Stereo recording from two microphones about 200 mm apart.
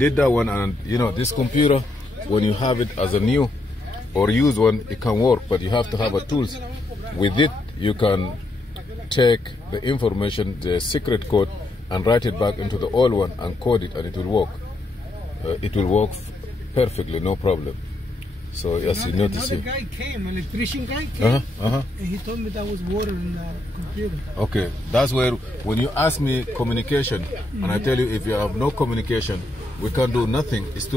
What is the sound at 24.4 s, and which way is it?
Speech, 5° left (ahead or behind).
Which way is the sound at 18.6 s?
30° left (ahead or behind).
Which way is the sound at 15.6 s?
35° left (ahead or behind).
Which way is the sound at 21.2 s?
15° left (ahead or behind).